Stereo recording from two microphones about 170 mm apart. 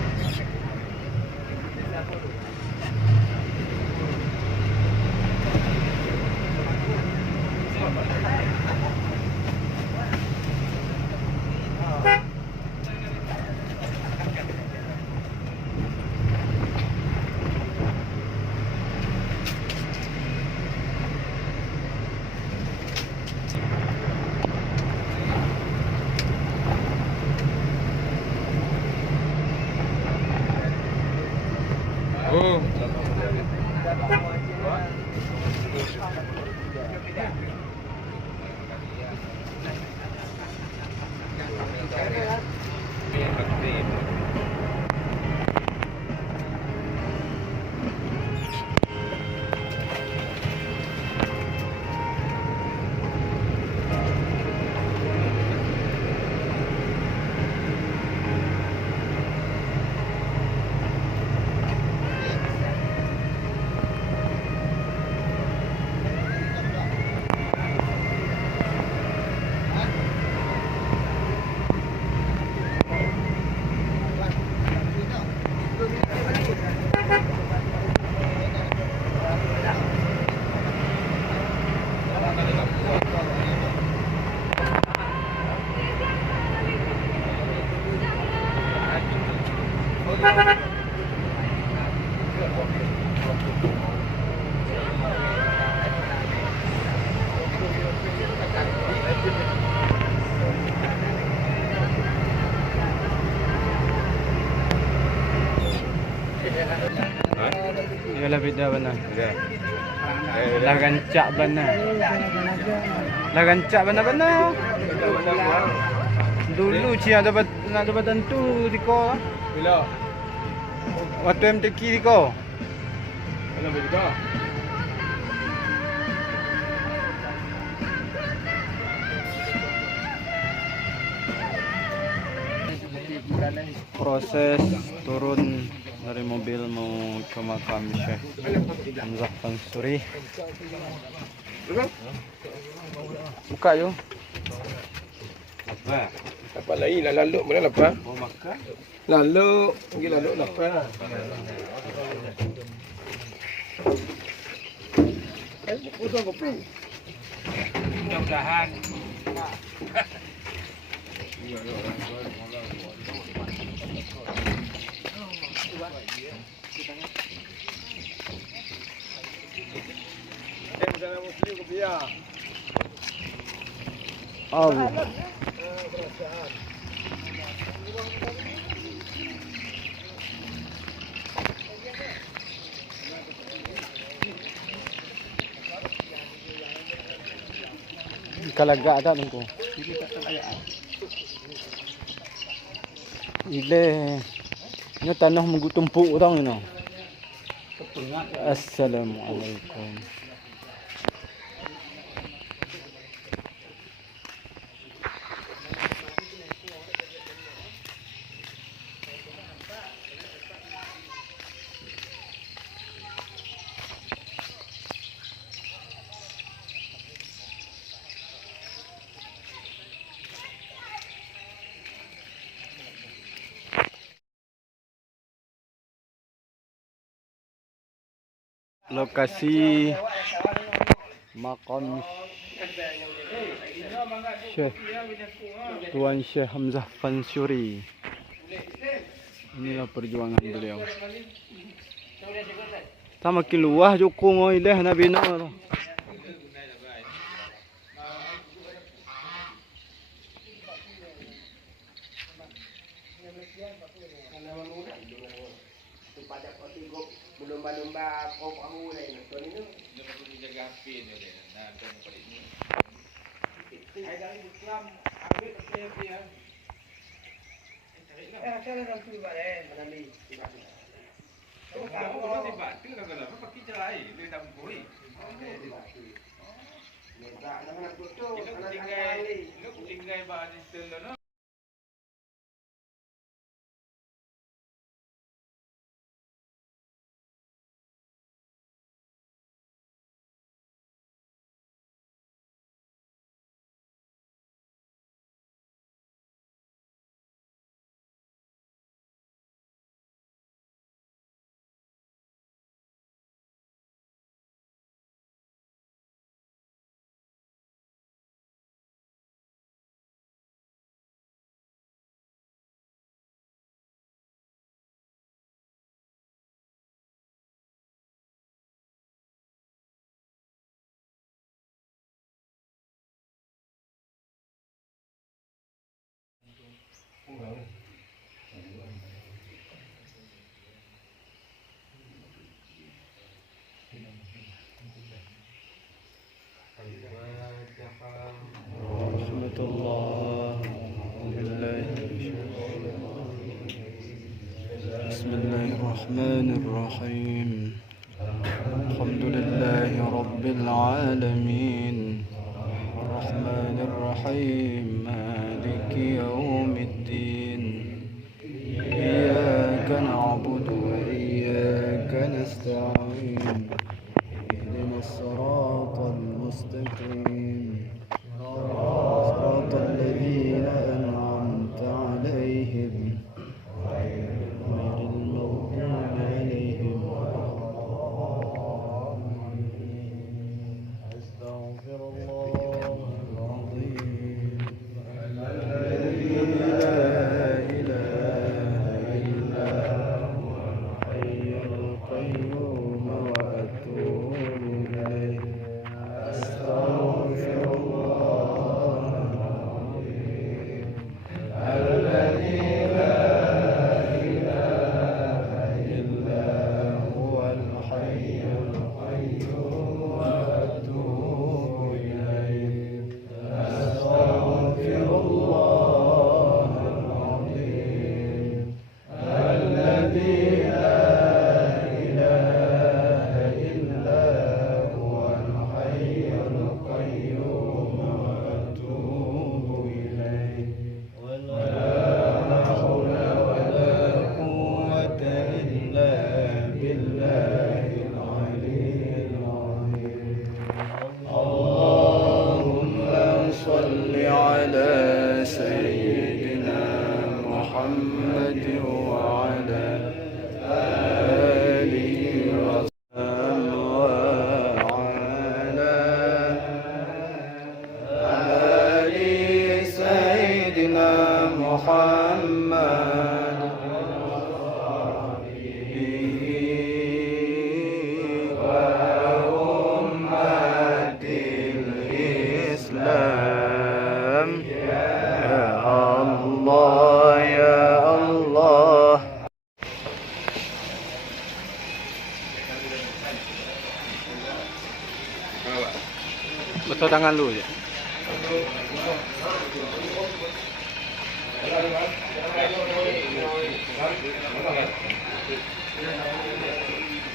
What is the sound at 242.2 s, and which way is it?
A man's voice, 45° left (ahead or behind).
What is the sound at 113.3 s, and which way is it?
Speech, centre (ahead or behind).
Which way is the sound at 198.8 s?
30° left (ahead or behind).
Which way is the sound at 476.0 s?
10° left (ahead or behind).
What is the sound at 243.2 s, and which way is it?
Speech, centre (ahead or behind).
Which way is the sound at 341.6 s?
55° left (ahead or behind).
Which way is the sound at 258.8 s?
45° right (ahead or behind).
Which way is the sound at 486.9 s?
5° left (ahead or behind).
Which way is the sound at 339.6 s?
45° left (ahead or behind).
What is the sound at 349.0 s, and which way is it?
Mantra, 30° left (ahead or behind).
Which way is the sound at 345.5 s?
35° left (ahead or behind).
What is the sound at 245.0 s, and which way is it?
Speech, 5° right (ahead or behind).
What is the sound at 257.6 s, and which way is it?
Speech, 25° right (ahead or behind).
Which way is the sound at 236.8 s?
Centre (ahead or behind).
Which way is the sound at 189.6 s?
85° left.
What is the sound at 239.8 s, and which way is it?
Speech, 20° left (ahead or behind).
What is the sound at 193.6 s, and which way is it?
Speech, 20° left (ahead or behind).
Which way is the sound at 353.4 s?
30° left (ahead or behind).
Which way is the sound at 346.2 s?
20° left (ahead or behind).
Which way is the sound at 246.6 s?
50° left (ahead or behind).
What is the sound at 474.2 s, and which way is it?
Mantra, 10° left (ahead or behind).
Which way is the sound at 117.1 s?
10° right (ahead or behind).